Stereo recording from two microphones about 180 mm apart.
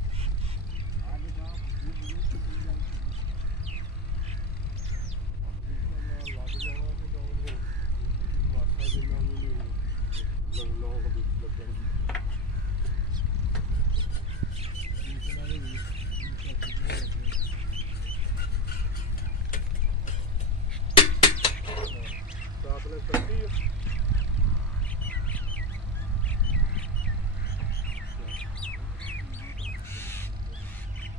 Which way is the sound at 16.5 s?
65° left (ahead or behind).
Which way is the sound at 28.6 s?
5° left (ahead or behind).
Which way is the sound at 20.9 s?
30° left (ahead or behind).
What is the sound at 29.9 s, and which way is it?
Crow, 15° left (ahead or behind).